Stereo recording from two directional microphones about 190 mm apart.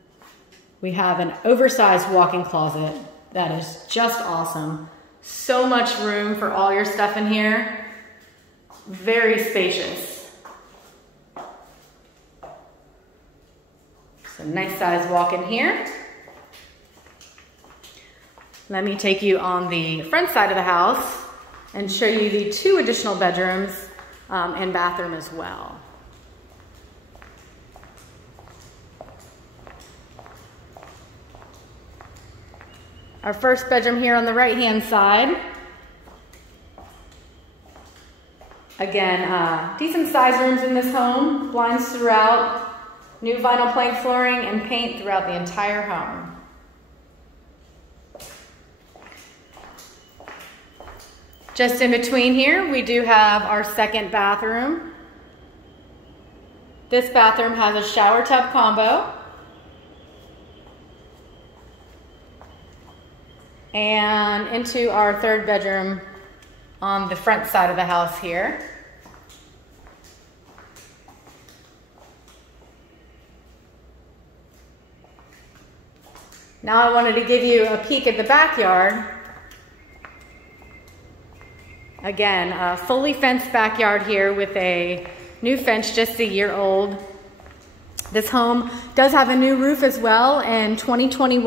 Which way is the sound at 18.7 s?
10° left (ahead or behind).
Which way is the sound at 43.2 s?
15° left (ahead or behind).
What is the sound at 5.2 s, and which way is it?
Speech, 5° left (ahead or behind).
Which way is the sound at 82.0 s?
15° left (ahead or behind).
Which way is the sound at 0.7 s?
40° left (ahead or behind).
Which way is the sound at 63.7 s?
15° left (ahead or behind).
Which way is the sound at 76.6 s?
15° left (ahead or behind).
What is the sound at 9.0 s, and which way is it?
A woman's voice, 10° left (ahead or behind).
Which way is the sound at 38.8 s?
15° left (ahead or behind).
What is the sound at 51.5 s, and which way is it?
A woman's voice, centre (ahead or behind).